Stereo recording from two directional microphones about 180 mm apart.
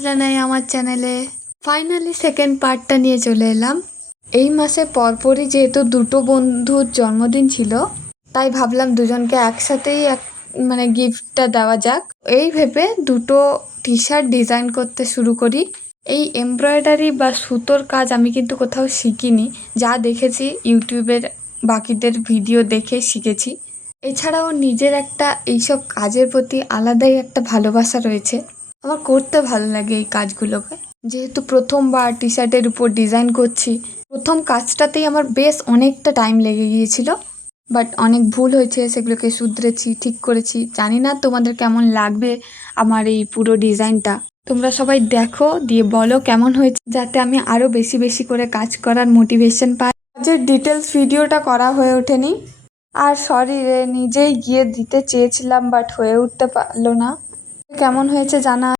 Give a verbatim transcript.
জানাই আমার চ্যানেলে ফাইনালি সেকেন্ড পার্টটা নিয়ে চলে এলাম। এই মাসে পরপরই যেহেতু দুটো বন্ধুর জন্মদিন ছিল, তাই ভাবলাম দুজনকে একসাথেই এক মানে গিফটটা দেওয়া যাক। এই ভেবে দুটো টি শার্ট ডিজাইন করতে শুরু করি। এই এমব্রয়ডারি বা সুতোর কাজ আমি কিন্তু কোথাও শিখিনি, যা দেখেছি ইউটিউবের বাকিদের ভিডিও দেখে শিখেছি। এছাড়াও নিজের একটা এইসব কাজের প্রতি আলাদাই একটা ভালোবাসা রয়েছে, আমার করতে ভালো লাগে এই কাজগুলোকে। যেহেতু প্রথমবার টি শার্টের উপর ডিজাইন করছি, প্রথম কাজটাতেই আমার বেশ অনেকটা টাইম লেগে গিয়েছিল, বাট অনেক ভুল হয়েছে, সেগুলোকে শুধরেছি, ঠিক করেছি। জানি না তোমাদের কেমন লাগবে আমার এই পুরো ডিজাইনটা, তোমরা সবাই দেখো, দিয়ে বলো কেমন হয়েছে, যাতে আমি আরও বেশি বেশি করে কাজ করার মোটিভেশন পাই। কাজের ডিটেলস ভিডিওটা করা হয়ে ওঠেনি, আর সরি রে, নিজেই গিয়ে দিতে চেয়েছিলাম বাট হয়ে উঠতে পারলো না। কেমন হয়েছে জানা।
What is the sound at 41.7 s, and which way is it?
A woman's voice, 10° left (ahead or behind).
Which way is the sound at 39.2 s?
20° left (ahead or behind).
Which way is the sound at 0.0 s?
15° left (ahead or behind).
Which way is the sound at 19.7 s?
15° left (ahead or behind).